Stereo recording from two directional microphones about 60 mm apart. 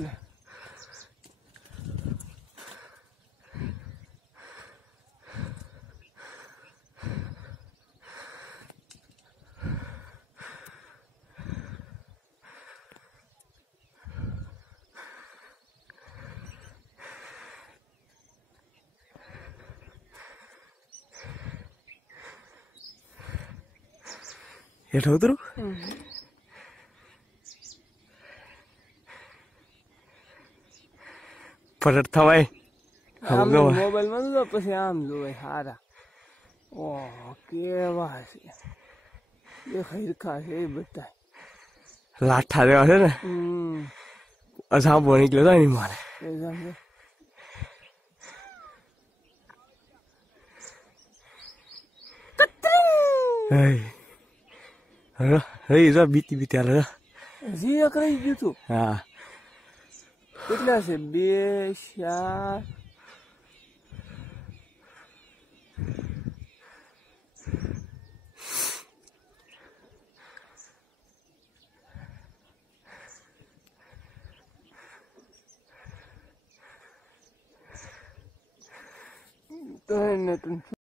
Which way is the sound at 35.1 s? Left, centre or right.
Left.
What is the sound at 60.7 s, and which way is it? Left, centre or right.
Speech, left.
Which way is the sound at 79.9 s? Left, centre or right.
Left.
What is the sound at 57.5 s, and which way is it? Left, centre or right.
Speech, left.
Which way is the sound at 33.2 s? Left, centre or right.
Left.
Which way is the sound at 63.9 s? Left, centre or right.
Left.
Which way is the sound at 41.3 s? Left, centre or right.
Centre.